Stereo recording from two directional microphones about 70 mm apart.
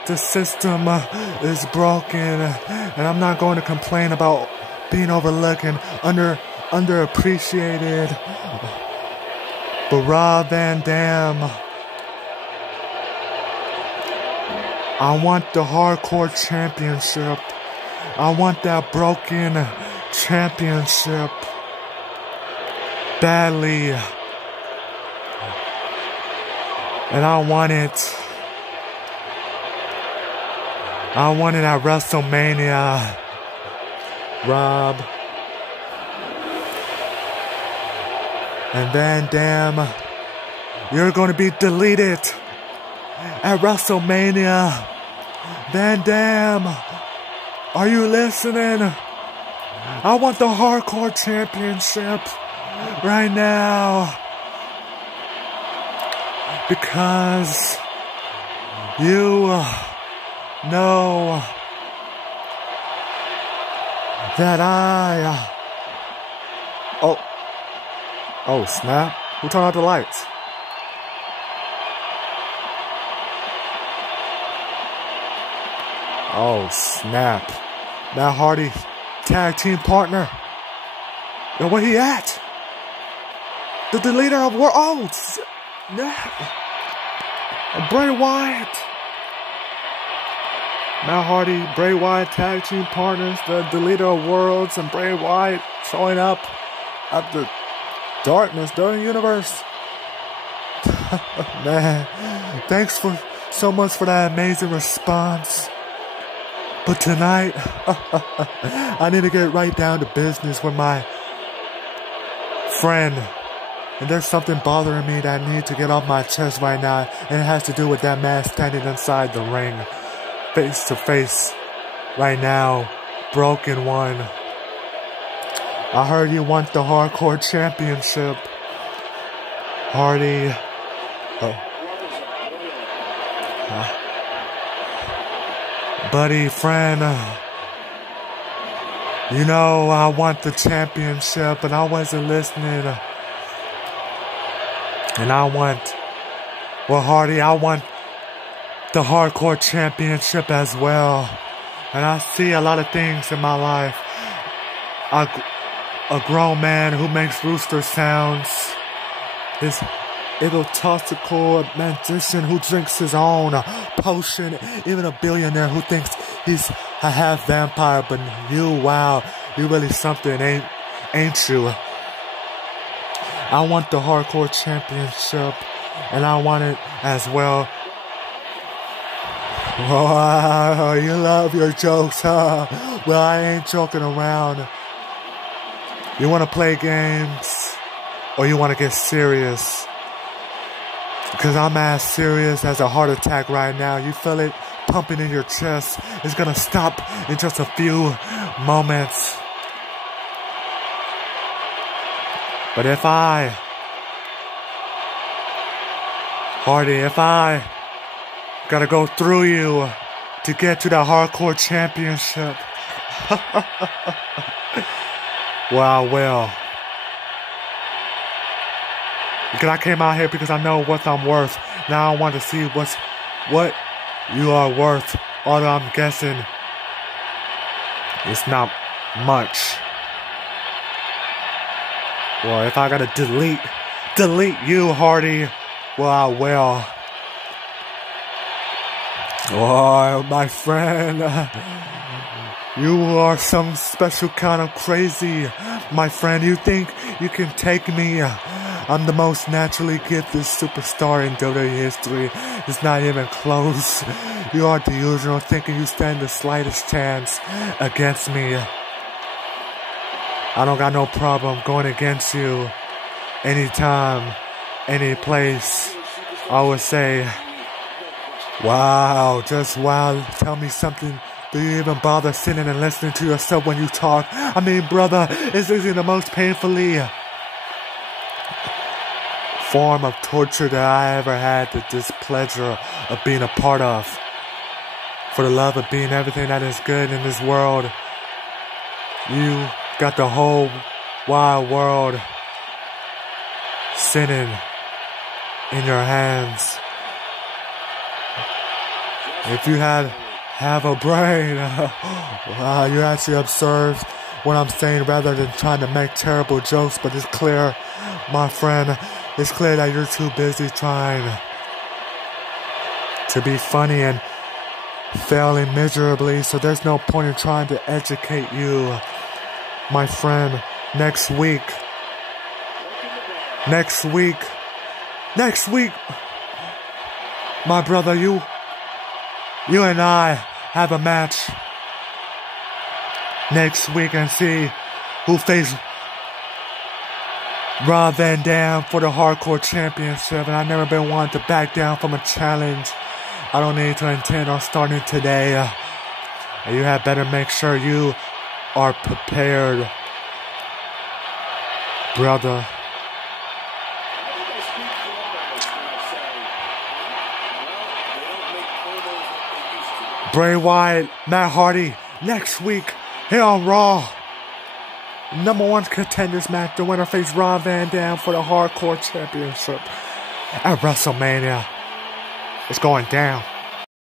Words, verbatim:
The system uh, is broken, uh, and I'm not going to complain about being overlooked and under underappreciated. But Rob Van Dam, I want the hardcore championship. I want that broken championship badly, and I want it. I want it at WrestleMania, Rob. And Van Dam, you're going to be deleted at WrestleMania. Van Dam, are you listening? I want the hardcore championship right now. Because you know that I... Oh. Oh, snap. Who turned out the lights? Oh, snap. Matt Hardy, tag team partner. Yo, where he at? The, the leader of World... Oh, snap. Bray Wyatt. Matt Hardy, Bray Wyatt, tag team partners. The, the leader of Worlds and Bray Wyatt showing up at the Darkness During Universe. Man, thanks for so much for that amazing response. But tonight, I need to get right down to business with my friend. And there's something bothering me that I need to get off my chest right now. And it has to do with that man standing inside the ring, face to face, right now. Broken One. I heard you want the hardcore championship. Hardy. Oh. Uh. Buddy, friend, uh, you know I want the championship, and I wasn't listening. Uh, and I want, well, Hardy, I want the hardcore championship as well. And I see a lot of things in my life. I, a grown man who makes rooster sounds. This egotistical magician who drinks his own uh, potion. Even a billionaire who thinks he's a half vampire. But you, wow, you really something, ain't, ain't you? I want the hardcore championship, and I want it as well. Wow, you love your jokes, huh? Well, I ain't joking around. You want to play games, or you want to get serious? Because I'm as serious as a heart attack right now. You feel it pumping in your chest. It's going to stop in just a few moments. But if I, Hardy, if I gotta go through you to get to the Hardcore Championship, well, I will. Because I came out here because I know what I'm worth. Now I want to see what's what you are worth. Although I'm guessing it's not much. Well, if I gotta delete, delete you, Hardy, well, I will. Oh, my friend, you are some special kind of crazy, my friend. You think you can take me? I'm the most naturally gifted superstar in W W E history. It's not even close. You are delusional, thinking you stand the slightest chance against me. I don't got no problem going against you anytime, any place. I would say, wow, just wow, tell me something. Do you even bother sitting and listening to yourself when you talk? I mean, brother, this isn't the most painfully form of torture that I ever had the displeasure of being a part of. For the love of being everything that is good in this world, you got the whole wide world sitting in your hands. If you had have a brain, wow, you actually observe what I'm saying rather than trying to make terrible jokes. But it's clear, my friend, it's clear that you're too busy trying to be funny and failing miserably. So there's no point in trying to educate you. My friend, next week, next week, next week, my brother, you, you and I have a match next week and see who face Rob Van Dam for the Hardcore Championship. And I've never been one to back down from a challenge. I don't need to intend on starting today. Uh, you had better make sure you are prepared, brother. Bray Wyatt, Matt Hardy, next week here on Raw. Number one contenders match. The winner faces Rob Van Dam for the Hardcore Championship at WrestleMania. It's going down.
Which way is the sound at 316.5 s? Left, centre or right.
Left.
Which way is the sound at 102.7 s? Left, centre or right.
Left.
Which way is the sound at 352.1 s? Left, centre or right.
Left.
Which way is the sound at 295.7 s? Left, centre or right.
Left.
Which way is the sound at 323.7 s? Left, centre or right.
Left.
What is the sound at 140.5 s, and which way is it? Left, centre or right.
Speech, left.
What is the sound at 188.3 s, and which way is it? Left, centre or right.
Speech, left.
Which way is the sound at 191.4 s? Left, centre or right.
Left.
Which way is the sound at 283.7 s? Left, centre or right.
Left.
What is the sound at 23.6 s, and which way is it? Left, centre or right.
Speech, left.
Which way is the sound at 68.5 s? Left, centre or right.
Left.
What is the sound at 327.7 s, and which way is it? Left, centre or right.
Speech, left.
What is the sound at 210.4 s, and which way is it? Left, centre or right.
Speech, left.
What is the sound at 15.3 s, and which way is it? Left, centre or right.
Speech, left.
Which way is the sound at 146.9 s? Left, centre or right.
Left.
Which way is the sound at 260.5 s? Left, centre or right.
Left.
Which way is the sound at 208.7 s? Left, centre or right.
Left.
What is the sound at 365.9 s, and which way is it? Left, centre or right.
Speech, left.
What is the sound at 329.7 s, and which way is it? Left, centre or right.
Speech, left.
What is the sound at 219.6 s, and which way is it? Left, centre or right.
Speech, centre.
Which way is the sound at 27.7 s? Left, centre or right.
Left.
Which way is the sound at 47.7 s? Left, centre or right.
Left.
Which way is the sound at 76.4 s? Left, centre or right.
Left.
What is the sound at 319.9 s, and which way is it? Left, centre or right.
Speech, left.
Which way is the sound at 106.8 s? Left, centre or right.
Left.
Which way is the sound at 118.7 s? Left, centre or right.
Left.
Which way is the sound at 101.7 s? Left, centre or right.
Left.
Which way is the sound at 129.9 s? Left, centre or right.
Centre.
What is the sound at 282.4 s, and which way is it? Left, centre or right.
Speech, left.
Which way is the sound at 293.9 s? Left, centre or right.
Left.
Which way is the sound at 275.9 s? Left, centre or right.
Centre.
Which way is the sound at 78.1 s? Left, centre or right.
Left.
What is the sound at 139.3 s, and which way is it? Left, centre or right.
Speech, left.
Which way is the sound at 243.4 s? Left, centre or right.
Left.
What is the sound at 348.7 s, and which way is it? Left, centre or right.
Speech, left.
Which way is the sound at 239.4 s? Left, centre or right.
Left.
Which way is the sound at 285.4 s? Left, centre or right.
Left.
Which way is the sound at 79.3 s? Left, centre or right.
Left.